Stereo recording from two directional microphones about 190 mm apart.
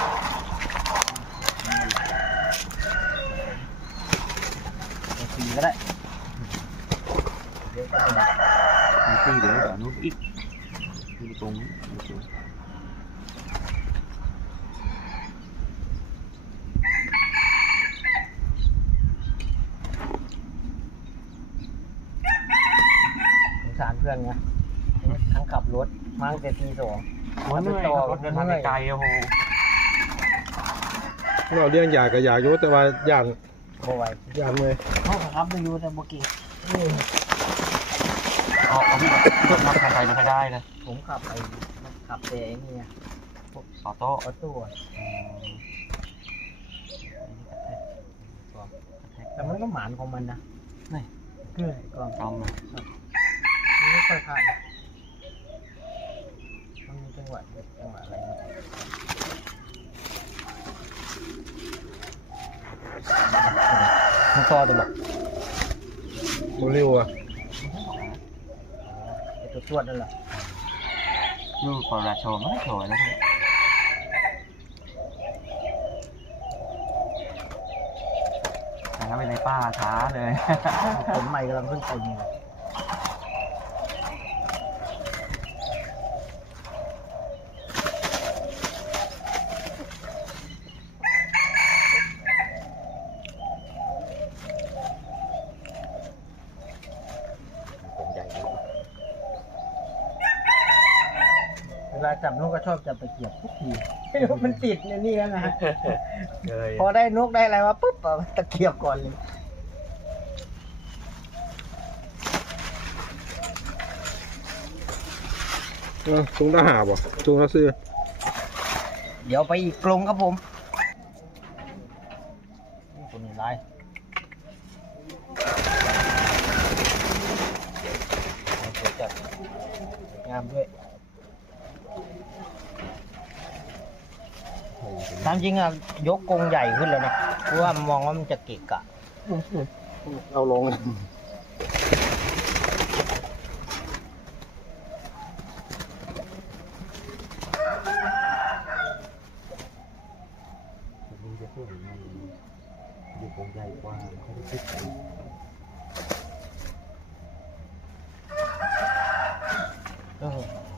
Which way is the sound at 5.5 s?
Centre (ahead or behind).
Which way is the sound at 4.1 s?
65° right (ahead or behind).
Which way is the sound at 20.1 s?
15° left (ahead or behind).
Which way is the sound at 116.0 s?
65° right (ahead or behind).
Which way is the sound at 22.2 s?
40° left (ahead or behind).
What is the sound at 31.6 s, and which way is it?
Speech, 65° right (ahead or behind).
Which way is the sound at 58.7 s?
Centre (ahead or behind).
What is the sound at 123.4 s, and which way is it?
Tick-tock, centre (ahead or behind).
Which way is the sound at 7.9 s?
45° left (ahead or behind).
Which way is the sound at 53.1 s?
50° left (ahead or behind).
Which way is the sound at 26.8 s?
10° left (ahead or behind).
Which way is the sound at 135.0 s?
Centre (ahead or behind).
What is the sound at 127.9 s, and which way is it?
Bird, 60° right (ahead or behind).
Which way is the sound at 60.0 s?
30° left (ahead or behind).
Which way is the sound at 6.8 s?
65° right (ahead or behind).